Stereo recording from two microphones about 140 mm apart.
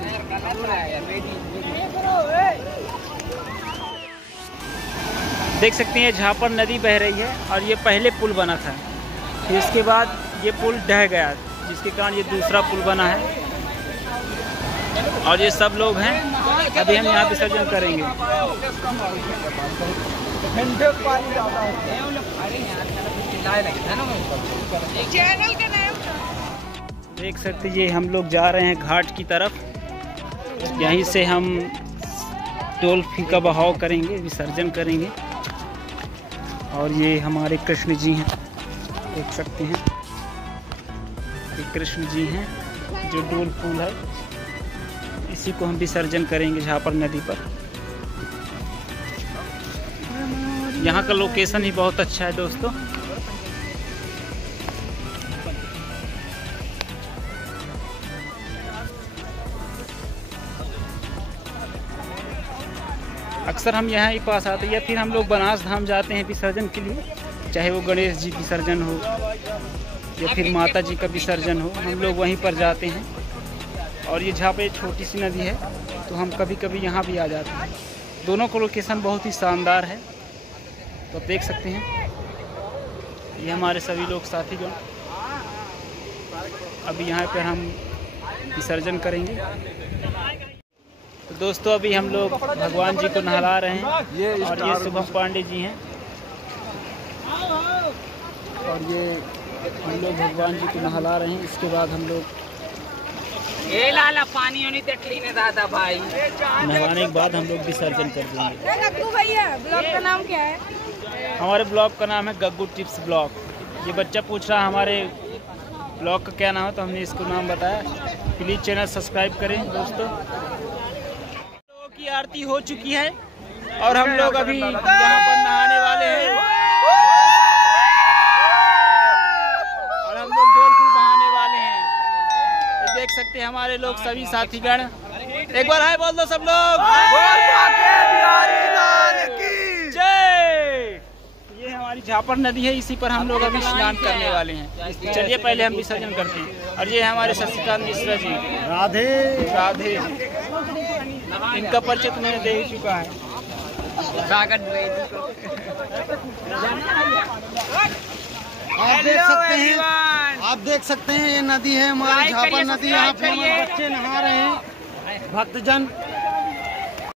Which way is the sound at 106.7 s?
60° left (ahead or behind).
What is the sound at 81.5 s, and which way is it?
Speech, 90° right.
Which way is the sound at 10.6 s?
10° right (ahead or behind).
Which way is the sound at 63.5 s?
Centre (ahead or behind).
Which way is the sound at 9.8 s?
20° right (ahead or behind).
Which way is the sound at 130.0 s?
Centre (ahead or behind).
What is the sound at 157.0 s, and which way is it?
Speech, 30° right (ahead or behind).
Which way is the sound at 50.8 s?
Centre (ahead or behind).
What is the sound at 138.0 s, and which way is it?
Crowd, 15° left (ahead or behind).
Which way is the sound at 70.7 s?
5° right (ahead or behind).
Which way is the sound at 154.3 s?
30° right (ahead or behind).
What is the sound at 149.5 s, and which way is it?
Speech, centre (ahead or behind).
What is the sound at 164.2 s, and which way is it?
Speech, 40° right (ahead or behind).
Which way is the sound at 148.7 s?
15° right (ahead or behind).